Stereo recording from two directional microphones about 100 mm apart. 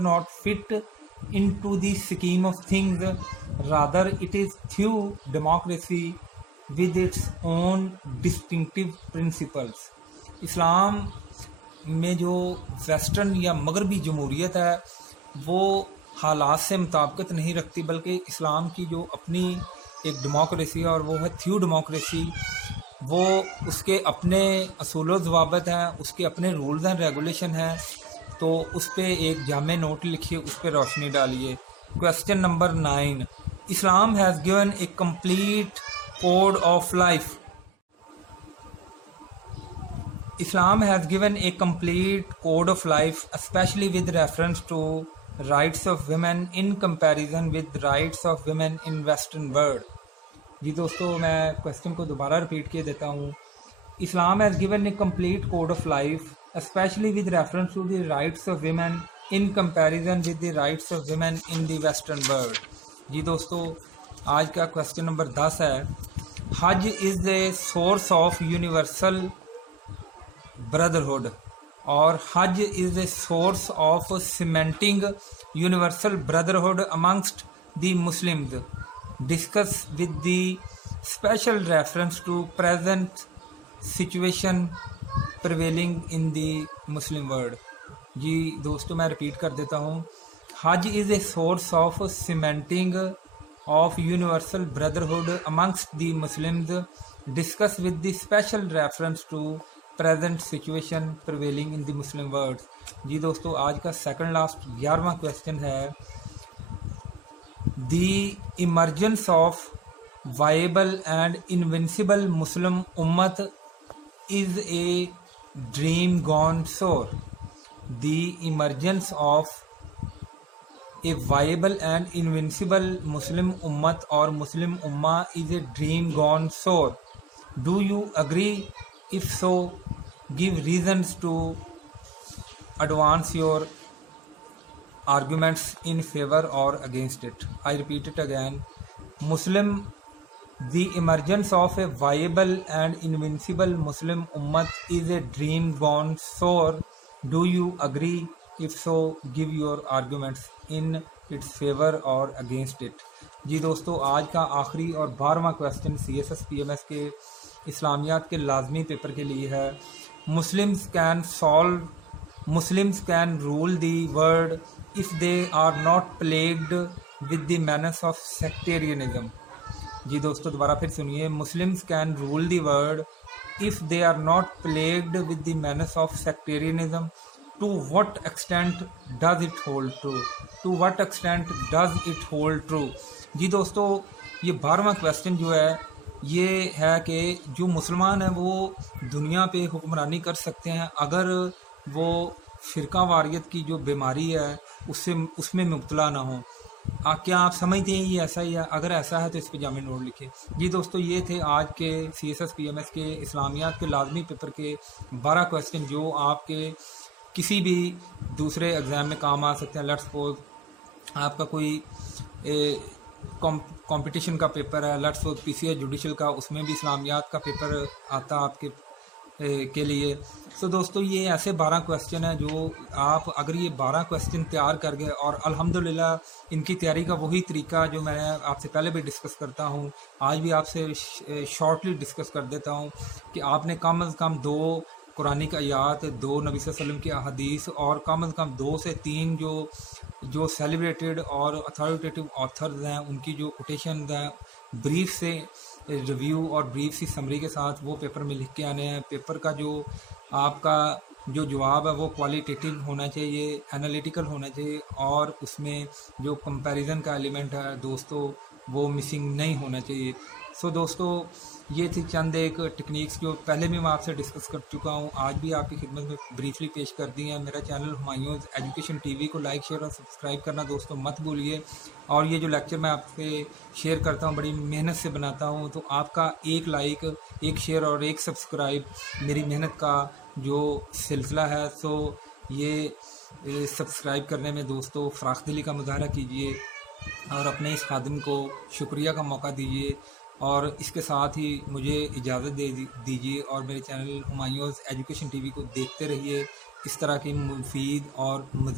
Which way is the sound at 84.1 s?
30° right (ahead or behind).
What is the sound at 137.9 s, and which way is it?
Speech, 30° right (ahead or behind).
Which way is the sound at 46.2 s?
35° right (ahead or behind).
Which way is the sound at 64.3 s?
30° right (ahead or behind).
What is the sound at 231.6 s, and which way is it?
Speech, 55° right (ahead or behind).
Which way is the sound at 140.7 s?
25° right (ahead or behind).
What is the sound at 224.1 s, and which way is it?
A man's voice, 25° right (ahead or behind).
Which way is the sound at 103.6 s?
30° right (ahead or behind).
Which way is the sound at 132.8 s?
35° right (ahead or behind).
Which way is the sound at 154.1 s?
25° right (ahead or behind).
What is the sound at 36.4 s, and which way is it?
Speech, 50° right (ahead or behind).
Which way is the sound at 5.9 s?
30° right (ahead or behind).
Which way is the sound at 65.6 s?
30° right (ahead or behind).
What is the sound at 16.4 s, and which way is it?
Speech, 30° right (ahead or behind).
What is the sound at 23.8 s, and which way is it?
A man's voice, 35° right (ahead or behind).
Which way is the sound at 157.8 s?
25° right (ahead or behind).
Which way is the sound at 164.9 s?
25° right (ahead or behind).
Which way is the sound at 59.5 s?
35° right (ahead or behind).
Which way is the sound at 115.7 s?
30° right (ahead or behind).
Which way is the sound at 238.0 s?
25° right (ahead or behind).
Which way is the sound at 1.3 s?
25° right (ahead or behind).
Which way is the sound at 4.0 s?
30° right (ahead or behind).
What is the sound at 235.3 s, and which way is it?
Speech, 20° right (ahead or behind).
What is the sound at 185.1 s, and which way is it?
A man's voice, 35° right (ahead or behind).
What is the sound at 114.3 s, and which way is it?
Speech, 30° right (ahead or behind).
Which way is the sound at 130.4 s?
30° right (ahead or behind).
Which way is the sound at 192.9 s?
30° right (ahead or behind).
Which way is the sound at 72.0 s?
30° right (ahead or behind).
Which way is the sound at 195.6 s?
30° right (ahead or behind).